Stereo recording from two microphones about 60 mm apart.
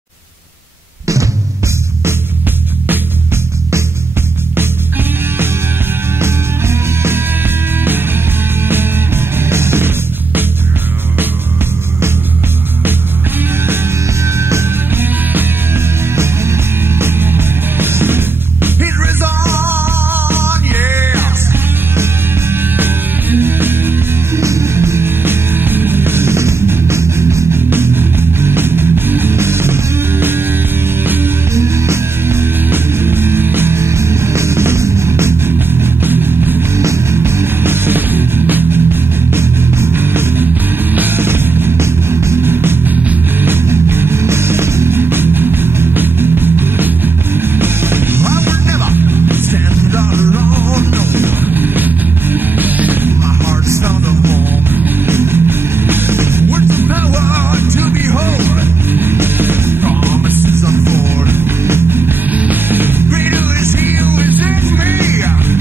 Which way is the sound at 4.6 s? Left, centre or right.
Right.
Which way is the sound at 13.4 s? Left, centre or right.
Right.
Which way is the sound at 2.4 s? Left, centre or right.
Right.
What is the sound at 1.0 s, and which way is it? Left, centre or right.
Drum, right.